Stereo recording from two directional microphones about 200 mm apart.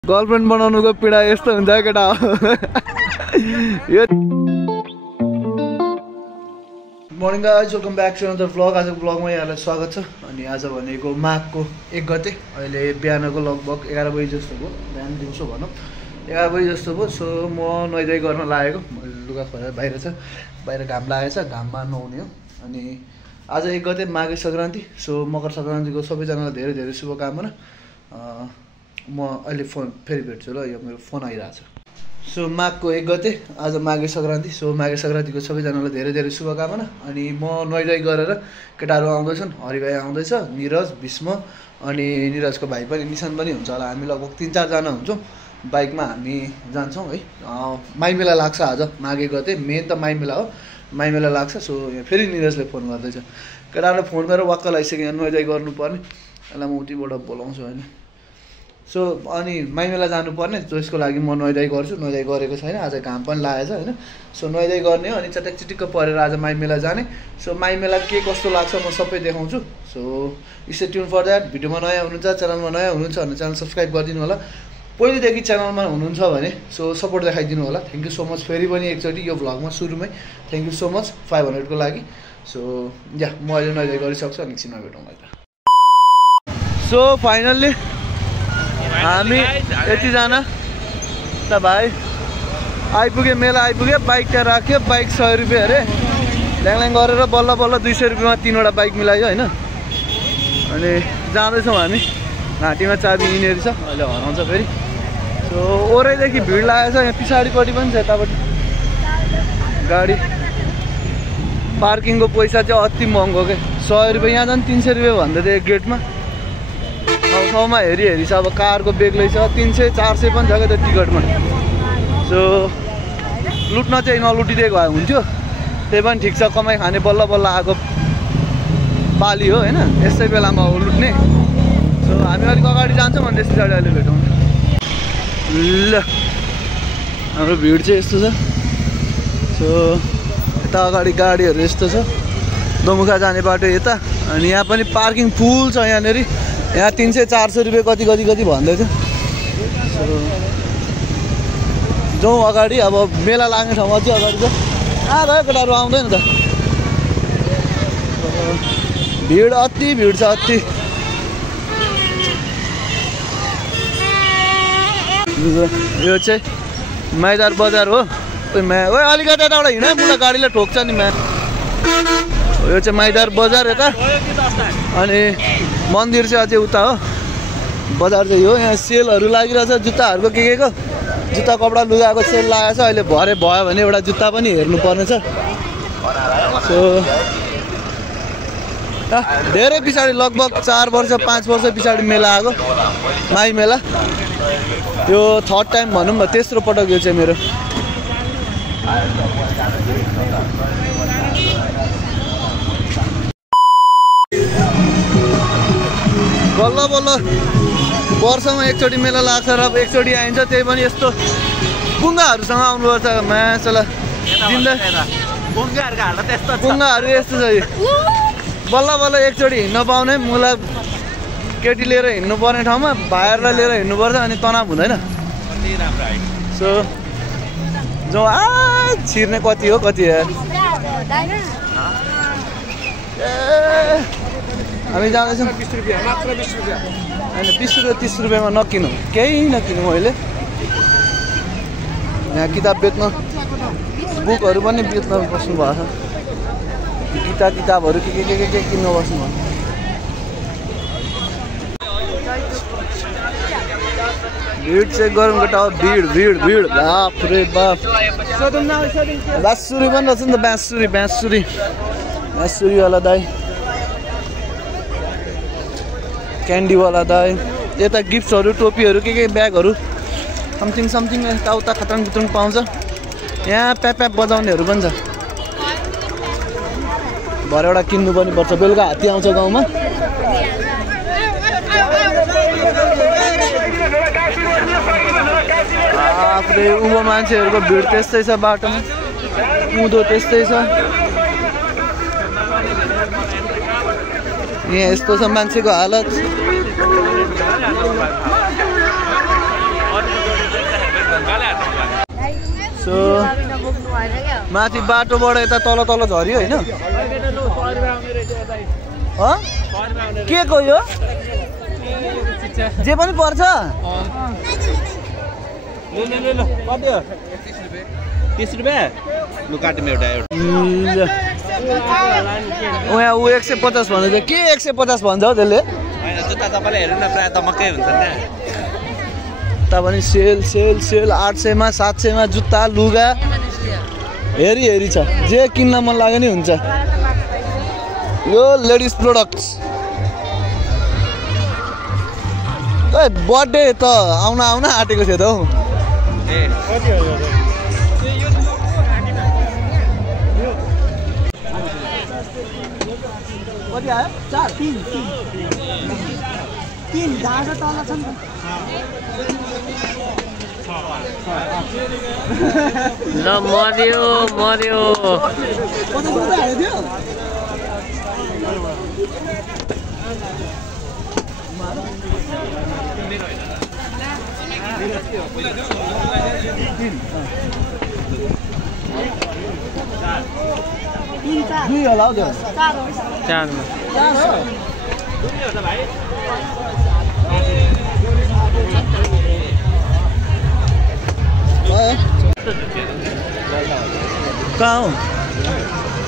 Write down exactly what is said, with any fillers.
Girlfriend बनाउनुको पीडा यस्तो हुन्छ केटा यो morning guys welcome back to another vlog. आजको भ्लगमा यहाँलाई स्वागत छ। अनि आज भनेको माघको एक गते, अहिले बिहानको लगभग एघार बजी जस्तो भयो, बिहान दिउँसो भनौँ एघार बजी जस्तो भयो। सो म नुहाइधुवाइ गर्न लागेको, लुगा खोलेर बाहिर छ, बाहिर घाम लागेछ, घाममा नुहाउने हो। अनि आज एक गते माघे सङ्क्रान्ति, सो मकर सङ्क्रान्तिको सबैजनालाई धेरै धेरै शुभकामना। म अहिले फोन फेरि भेट्छु ल, यो मेरो फोन आइरहेछ। सो माघको एक गते, आज माघे सङ्क्रान्ति, सो माघे सङ्क्रान्तिको सबैजनालाई धेरै धेरै शुभकामना। अनि म नुहाइधुवाइ गरेर केटाहरू आउँदैछन्, हरि भाइ आउँदैछ, निरज, भीष्म, अनि निरजको भाइ पनि निशान पनि हुन्छ होला। हामी लगभग तिन चारजना हुन्छौँ, बाइकमा हामी जान्छौँ है। माइमेला लाग्छ आज माघे गते, मेन त माइमेला हो, माइमेला लाग्छ। सो यहाँ फेरि निरजले फोन गर्दैछ, केटाहरूले फोन गरेर वाक्क लगाइसक्यो, यहाँ नुहाइधुवाइ गर्नुपर्ने, यसलाई म उतिबाट बोलाउँछु होइन। सो अनि माइमेला जानुपर्ने, त्यसको लागि म नुहाइधुवाइ गर्छु, नुहाइधुवाइ गरेको छैन, आज घाम पनि लागेछ होइन। सो नुहाइधुवाइ गर्ने हो, अनि चट्याक चिटिक्क परेर आज माइमेला जाने। सो माइमेला के कस्तो लाग्छ म सबै देखाउँछु। So stay tune for that. भिडियोमा नयाँ हुनुहुन्छ, च्यानलमा नयाँ हुनुहुन्छ भने च्यानल सब्सक्राइब गरिदिनु होला। पहिलेदेखि च्यानलमा हुनुहुन्छ भने सो सपोर्ट देखाइदिनु होला। Thank you so much. फेरि पनि एकचोटि यो भ्लगमा सुरुमै thank you so much five हन्ड्रेडको लागि। सो या म अहिले नुहाइधुवाइ गरिसक्छु, अनि एकछिनमा भेटौँ त। सो फाइनल्ली हामी यतिजना त भाइ आइपुग्यो, मेला आइपुग्यो। बाइक त्यहाँ राख्यो, बाइक सय रुपियाँ अरे, ल्याङल्याङ गरेर बल्ल बल्ल दुई सय रुपियाँमा तिनवटा बाइक मिलायो होइन। अनि जाँदैछौँ हामी, घाँटीमा चाबी यिनीहरू छ, अहिले हराउँछ फेरि। सो ओरैदेखि भिड लागेको छ, यहाँ पछाडिपट्टि पनि छ, यतापट्टि गाडी पार्किङको पैसा चाहिँ अति महँगो क्या, सय रुपियाँ। यहाँ झन् तिन सय रुपियाँ भन्दै थियो गेटमा, ठाउँ ठाउँमा हेरी हेरी छ। अब कारको बेग्लै छ, तिन सय चार सय पनि छ क्या त्यो टिकटमा। सो लुट्न चाहिँ नलुटिदिएको भए हुन्थ्यो, त्यही पनि ठिक छ, कमाइ खाने बल्ल बल्ल आएको पाली हो होइन, यस्तै बेलामा हो लुट्ने। सो हामी अलिक अगाडि जान्छौँ, अनि त्यस पछाडि अहिले भेटौँ ल। हाम्रो भिड चाहिँ यस्तो छ। सो यता अगाडि गाडीहरू यस्तो छ, दोमुखा जाने बाटो यता। अनि यहाँ पनि पार्किङ फुल छ यहाँनिर, यहाँ तिन सय चार सय रुपियाँ कति कति कति भन्दैछ। सो जाउँ अगाडि, अब मेला लाग्ने ठाउँमा चाहिँ अगाडि छ। आ भयो केटाहरू आउँदैन त, भिड अति भिड छ अति। यो चाहिँ माइदार बजार हो। मा ओ अलिकति यताबाट हिँड, मलाई गाडीले ठोक्छ नि मा। यो चाहिँ माइदार बजार यता, अनि मन्दिर चाहिँ अझै उता हो। बजार चाहिँ हो, यहाँ सेलहरू लागिरहेछ जुत्ताहरूको, के के को जुत्ता कपडा लुगाको सेल लागेको छ। अहिले भरे भयो भने एउटा जुत्ता पनि हेर्नुपर्ने छ। सो धेरै पछाडि, लगभग चार वर्ष पाँच वर्ष पछाडि मेला आएको, माई मेला। यो थर्ड टाइम भनौँ न, तेस्रो पटक यो चाहिँ मेरो। बल्ल बल्ल वर्षमा एकचोटि मेला लाग्छ र एकचोटि आइन्छ, त्यही पनि यस्तो बुङ्गाहरूसँग आउनुपर्छ। मासला बुङ्गाहरूको हालत यस्तो बुङ्गाहरू यस्तो छ। बल्ल बल्ल एकचोटि हिँड्न पाउने, मुला केटी लिएर हिँड्नु पर्ने ठाउँमा भाइहरूलाई लिएर हिँड्नुपर्छ, अनि तनाव हुँदैन। सो जो आ छिर्ने कति हो कति यार। हामी जाँदैछौँ। बिस रुपियाँ मात्र, बिस रुपियाँ होइन, बिस रुपियाँ तिस रुपियाँमा नकिनु, केही नकिनु। मैले यहाँ किताब बेच्न, बुकहरू पनि बेच्न बस्नु भएको छ। गीता किताबहरू के के के के के किन्न बस्नु भयो। भिड चेक गरौँ केटा, भिड भिड भिड बाप रे बाप। बाँसुरी पनि रहेछ नि त, बाँसुरी बाँसुरी बाँसुरीवाला दाई, क्यान्डीवाला दाई, यता गिफ्ट्सहरू टोपीहरू के के ब्यागहरू समथिङ समथिङ यताउता खतरङ खुतरङ पाउँछ। यहाँ प्याप प्याप बजाउनेहरू पनि छ। भरे एउटा किन्नु पनि पर्छ, बेलुका हात्ती आउँछ गाउँमा। आफूले उँभो मान्छेहरूको भिड त्यस्तै छ, बाटोमा उँधो त्यस्तै छ। यहाँ यस्तो छ मान्छेको हालत। सो माथि बाटोबाट यता तल तल झऱ्यो होइन। के को यो जे पनि पर्छ। तीस रुपियाँ लु काट्यौँ एउटा यहाँ ऊ एक सय पचास भन्छ। के एक सय पचास भन्छ हौ त्यसले? जुत्ता तपाईँले हेर्नु न, प्रायः तमक्कै हुन्छ त्यहाँ। उता पनि सेल सेल सेल आठ सयमा सात सयमा जुत्ता लुगा हेरी हेरी छ। जे किन्न मन लाग्यो नि हुन्छ। यो लेडिज प्रोडक्ट्स। ए बर्थडे त आउन आउन आँटेको थियो त हौ। कति आयो? चार तिन तिन तिन ढाँडो तल छ नि त। ल मर्यो मर्यो। दुई होला हौ त्यो। चार चार हो भाइ। कहाँ हो?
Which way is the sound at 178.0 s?
30° left (ahead or behind).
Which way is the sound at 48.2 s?
5° left (ahead or behind).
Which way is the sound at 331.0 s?
15° left (ahead or behind).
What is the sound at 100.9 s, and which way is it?
Speech, 10° left (ahead or behind).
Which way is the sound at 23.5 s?
10° left (ahead or behind).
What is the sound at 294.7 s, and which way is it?
Speech, 5° left (ahead or behind).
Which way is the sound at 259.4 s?
20° left (ahead or behind).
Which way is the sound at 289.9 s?
25° left (ahead or behind).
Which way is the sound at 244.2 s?
5° left (ahead or behind).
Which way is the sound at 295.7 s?
25° left (ahead or behind).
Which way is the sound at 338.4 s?
30° left (ahead or behind).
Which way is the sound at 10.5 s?
10° left (ahead or behind).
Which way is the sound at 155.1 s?
20° left (ahead or behind).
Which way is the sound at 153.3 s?
25° left (ahead or behind).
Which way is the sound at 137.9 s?
35° left (ahead or behind).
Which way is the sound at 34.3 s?
15° left (ahead or behind).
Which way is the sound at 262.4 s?
15° left (ahead or behind).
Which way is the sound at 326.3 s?
60° left (ahead or behind).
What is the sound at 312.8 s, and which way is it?
A man's voice, 10° left (ahead or behind).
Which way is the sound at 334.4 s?
30° left (ahead or behind).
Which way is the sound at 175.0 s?
20° left (ahead or behind).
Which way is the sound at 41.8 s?
5° left (ahead or behind).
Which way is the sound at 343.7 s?
20° left (ahead or behind).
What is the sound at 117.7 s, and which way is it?
Speech, 15° left (ahead or behind).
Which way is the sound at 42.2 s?
5° left (ahead or behind).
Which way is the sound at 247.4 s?
10° left (ahead or behind).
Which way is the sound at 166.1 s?
20° left (ahead or behind).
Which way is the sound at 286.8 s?
20° right (ahead or behind).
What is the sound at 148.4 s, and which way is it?
Speech, 10° left (ahead or behind).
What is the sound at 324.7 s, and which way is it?
A man's voice, 5° left (ahead or behind).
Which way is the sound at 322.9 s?
10° left (ahead or behind).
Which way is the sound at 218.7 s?
5° left (ahead or behind).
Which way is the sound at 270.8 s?
15° right (ahead or behind).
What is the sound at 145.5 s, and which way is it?
Speech, 25° left (ahead or behind).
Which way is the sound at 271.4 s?
5° right (ahead or behind).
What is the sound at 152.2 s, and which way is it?
Speech, 15° left (ahead or behind).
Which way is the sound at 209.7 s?
5° left (ahead or behind).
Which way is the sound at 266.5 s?
5° left (ahead or behind).